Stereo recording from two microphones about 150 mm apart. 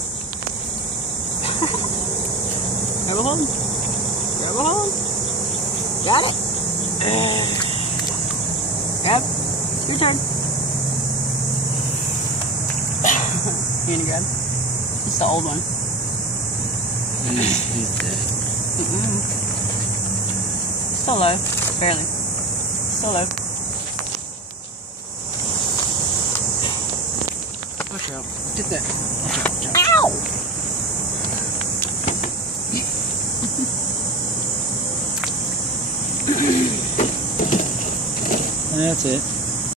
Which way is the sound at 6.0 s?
35° left (ahead or behind).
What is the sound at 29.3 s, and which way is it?
Speech, 10° left (ahead or behind).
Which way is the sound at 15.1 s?
45° left (ahead or behind).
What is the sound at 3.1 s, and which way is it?
Insect, 40° left (ahead or behind).